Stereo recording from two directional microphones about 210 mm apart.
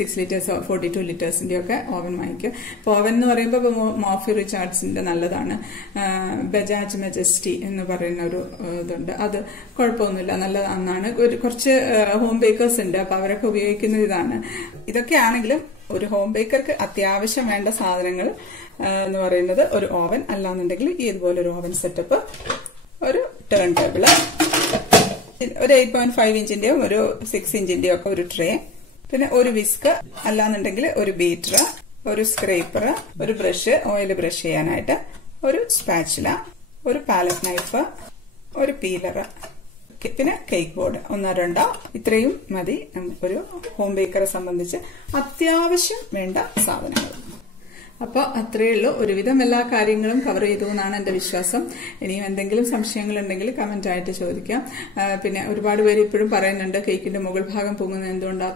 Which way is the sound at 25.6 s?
40° left (ahead or behind).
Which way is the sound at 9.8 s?
45° left (ahead or behind).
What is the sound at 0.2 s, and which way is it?
A woman's voice, 45° left (ahead or behind).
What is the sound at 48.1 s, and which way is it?
Speech, 45° left (ahead or behind).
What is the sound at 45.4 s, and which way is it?
Speech, 40° left (ahead or behind).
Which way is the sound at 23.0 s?
40° left (ahead or behind).